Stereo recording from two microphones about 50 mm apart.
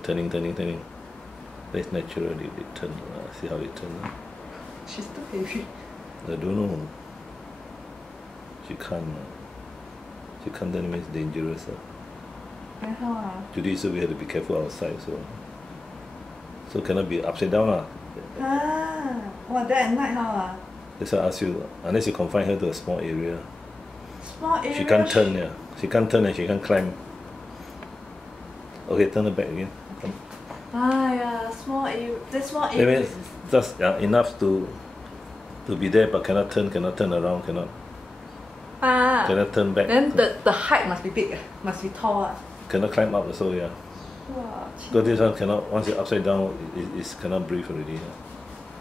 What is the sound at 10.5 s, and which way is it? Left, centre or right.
Speech, centre.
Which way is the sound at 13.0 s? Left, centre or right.
Centre.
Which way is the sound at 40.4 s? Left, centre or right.
Right.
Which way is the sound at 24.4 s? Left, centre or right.
Centre.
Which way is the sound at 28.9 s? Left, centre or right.
Centre.